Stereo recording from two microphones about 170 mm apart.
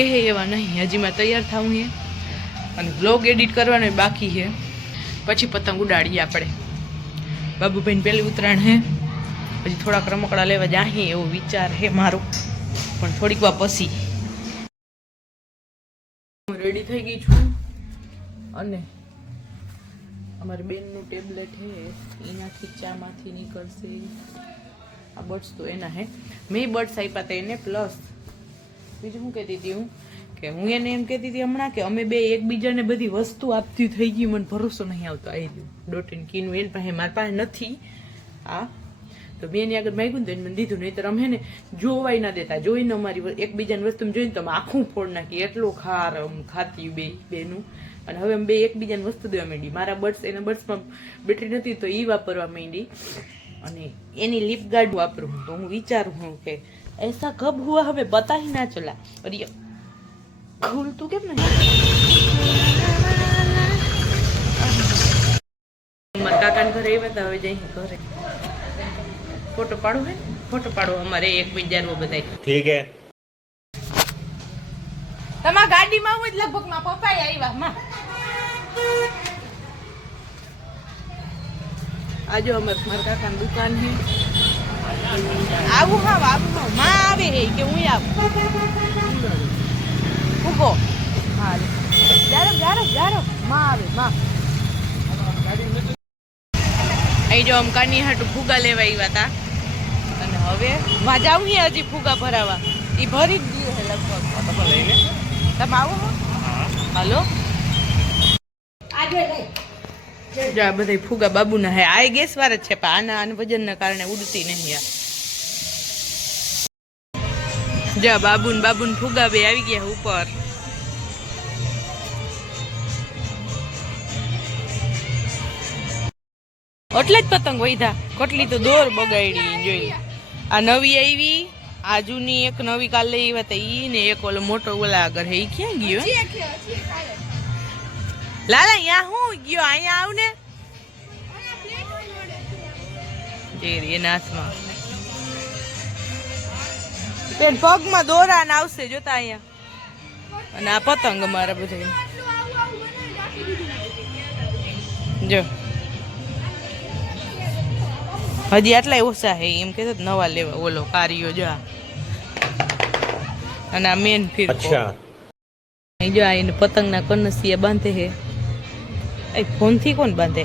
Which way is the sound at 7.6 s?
Centre (ahead or behind).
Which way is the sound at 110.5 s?
Centre (ahead or behind).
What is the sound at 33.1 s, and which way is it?
A woman's voice, 15° right (ahead or behind).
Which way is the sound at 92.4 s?
10° right (ahead or behind).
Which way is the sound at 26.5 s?
5° right (ahead or behind).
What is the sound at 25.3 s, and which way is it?
Speech, 20° right (ahead or behind).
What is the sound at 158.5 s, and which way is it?
Speech, centre (ahead or behind).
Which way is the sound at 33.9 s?
Centre (ahead or behind).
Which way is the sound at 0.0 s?
Centre (ahead or behind).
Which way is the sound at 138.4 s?
Centre (ahead or behind).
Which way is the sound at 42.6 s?
10° right (ahead or behind).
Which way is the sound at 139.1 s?
10° right (ahead or behind).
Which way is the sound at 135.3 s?
5° right (ahead or behind).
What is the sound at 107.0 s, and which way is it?
Speech, centre (ahead or behind).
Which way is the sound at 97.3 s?
5° left (ahead or behind).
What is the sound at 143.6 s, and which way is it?
Speech, 5° left (ahead or behind).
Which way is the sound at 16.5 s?
5° right (ahead or behind).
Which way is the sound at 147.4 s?
25° right (ahead or behind).